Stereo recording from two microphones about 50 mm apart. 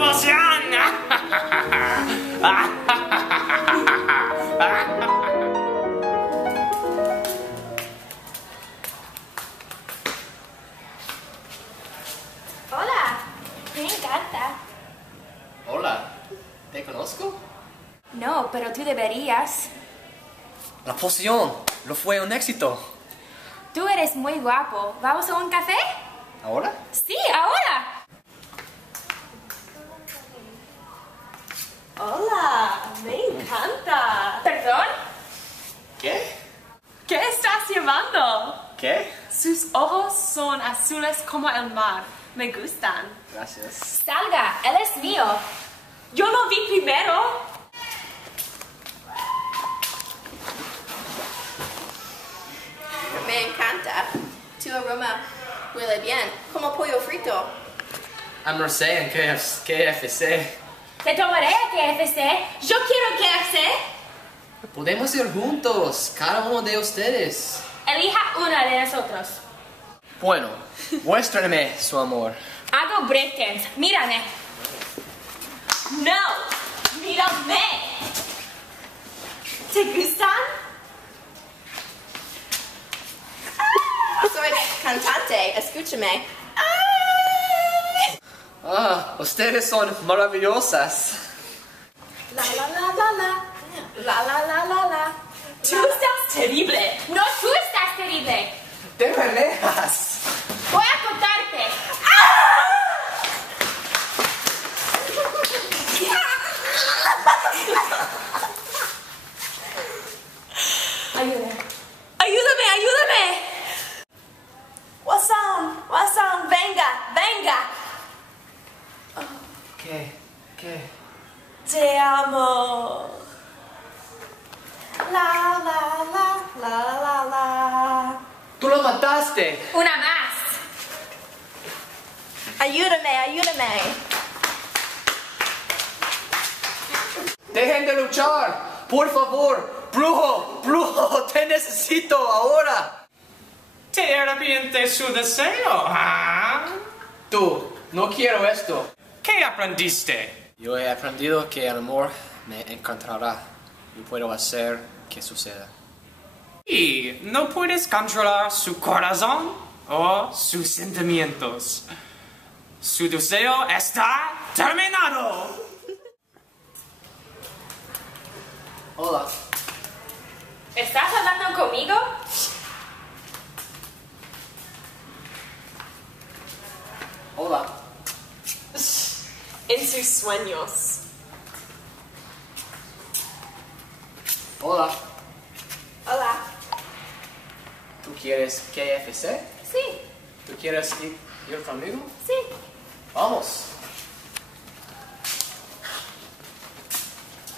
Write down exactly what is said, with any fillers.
Hola, me encanta. Hola, ¿te conozco? No, pero tú deberías. La poción, lo fue un éxito. Tú eres muy guapo. ¿Vamos a un café? ¿Ahora? Sí, ahora. Hola, me encanta. ¿Perdón? ¿Qué? ¿Qué estás llevando? ¿Qué? Sus ojos son azules como el mar. Me gustan. Gracias. Salga, él es mío. Yo lo vi primero. Me encanta. Tu aroma huele bien, como pollo frito. A Merced en K F C. Te tomaré a K F C. Yo quiero K F C. Podemos ir juntos, cada uno de ustedes. Elija una de nosotros. Bueno, muéstrame su amor. Hago breakdance. Mírame. No, mírame. ¿Te gustan? Soy cantante, escúchame. Ah, ustedes son maravillosas. La la la la la. La la la la la. Tú estás terrible. No, tú estás terrible. Te me alejas. Voy a contarte. Ayúdame. Ayúdame, ayúdame. Wasson, Wasson, venga, venga. ¿Qué? ¿Qué? Te amo. La, la, la, la, la, la. ¡Tú lo mataste! ¡Una más! Ayúdame, ayúdame. ¡Dejen de luchar! ¡Por favor! ¡Brujo! ¡Brujo! ¡Te necesito ahora! ¿Te arrepiente su deseo? ¿Ah? Tú, no quiero esto. ¿Qué aprendiste? Yo he aprendido que el amor me encantará. Yo puedo hacer que suceda. ¿Y no puedes controlar su corazón o sus sentimientos? Su deseo está terminado. Hola. ¿Estás hablando conmigo? Hola. En sus sueños. Hola. Hola. ¿Tú quieres K F C? Sí. ¿Tú quieres ir, ir conmigo? Sí. Vamos.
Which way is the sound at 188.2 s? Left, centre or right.
Centre.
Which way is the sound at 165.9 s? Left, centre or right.
Right.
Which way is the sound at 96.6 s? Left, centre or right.
Right.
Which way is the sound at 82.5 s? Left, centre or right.
Centre.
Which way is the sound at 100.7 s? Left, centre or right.
Centre.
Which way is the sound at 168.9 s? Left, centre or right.
Centre.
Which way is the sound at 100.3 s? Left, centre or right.
Centre.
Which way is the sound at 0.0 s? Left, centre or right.
Centre.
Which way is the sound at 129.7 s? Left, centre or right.
Centre.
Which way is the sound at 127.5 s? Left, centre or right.
Right.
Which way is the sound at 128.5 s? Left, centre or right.
Centre.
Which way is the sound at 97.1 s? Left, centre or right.
Centre.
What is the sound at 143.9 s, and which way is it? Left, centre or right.
Speech, centre.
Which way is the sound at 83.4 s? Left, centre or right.
Centre.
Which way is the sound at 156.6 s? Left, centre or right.
Centre.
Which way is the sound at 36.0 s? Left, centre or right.
Centre.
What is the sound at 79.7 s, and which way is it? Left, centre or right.
Speech, centre.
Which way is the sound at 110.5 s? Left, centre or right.
Centre.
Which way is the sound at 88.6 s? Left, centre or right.
Centre.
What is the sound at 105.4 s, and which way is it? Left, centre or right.
Dog, centre.